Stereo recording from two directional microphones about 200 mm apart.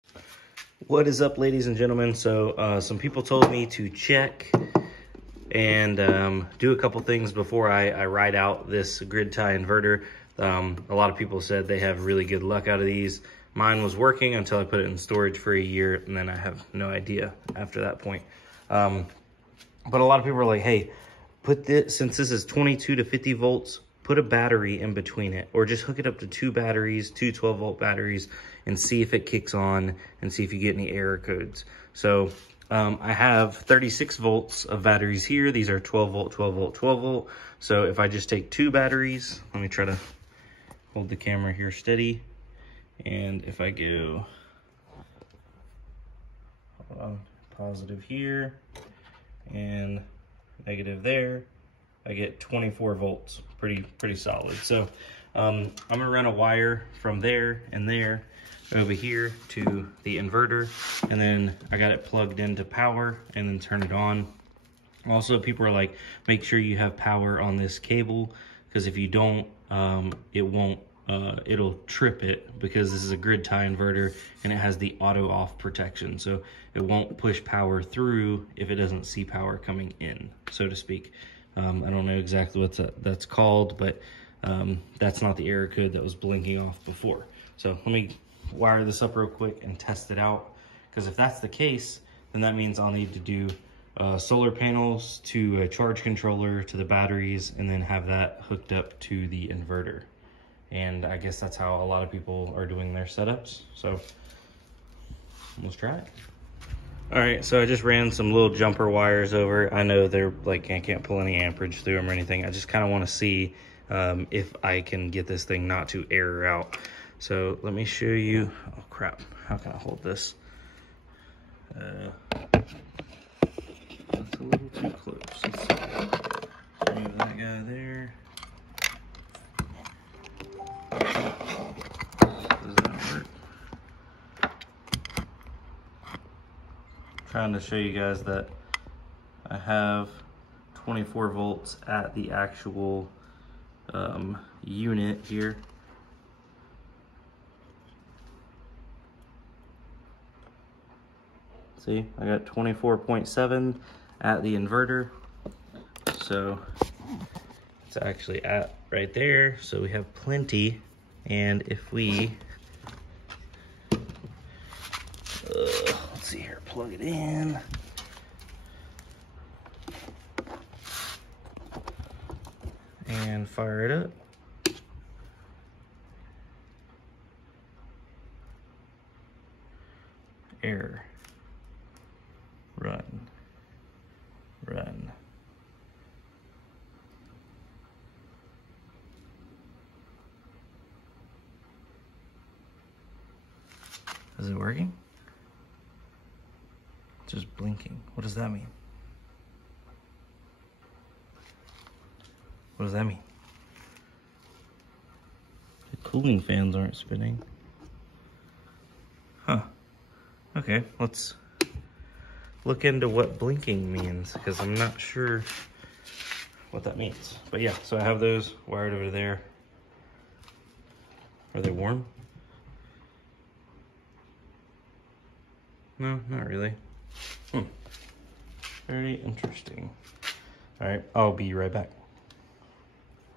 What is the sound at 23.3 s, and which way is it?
Speech, 20° right (ahead or behind).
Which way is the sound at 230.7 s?
15° right (ahead or behind).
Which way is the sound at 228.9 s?
30° right (ahead or behind).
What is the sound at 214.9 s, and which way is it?
Speech, 10° right (ahead or behind).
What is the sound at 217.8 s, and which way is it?
Speech, 20° right (ahead or behind).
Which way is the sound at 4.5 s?
Centre (ahead or behind).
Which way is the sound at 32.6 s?
25° right (ahead or behind).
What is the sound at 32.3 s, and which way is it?
Speech, centre (ahead or behind).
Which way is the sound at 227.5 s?
20° right (ahead or behind).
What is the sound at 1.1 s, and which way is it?
Speech, 15° right (ahead or behind).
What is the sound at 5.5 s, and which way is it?
Speech, 20° right (ahead or behind).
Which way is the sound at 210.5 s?
10° right (ahead or behind).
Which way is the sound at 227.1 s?
Centre (ahead or behind).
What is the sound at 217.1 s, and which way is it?
Speech, centre (ahead or behind).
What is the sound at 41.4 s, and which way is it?
Speech, 30° right (ahead or behind).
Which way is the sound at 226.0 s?
20° right (ahead or behind).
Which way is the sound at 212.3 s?
10° right (ahead or behind).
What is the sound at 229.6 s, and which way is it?
Speech, centre (ahead or behind).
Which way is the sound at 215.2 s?
Centre (ahead or behind).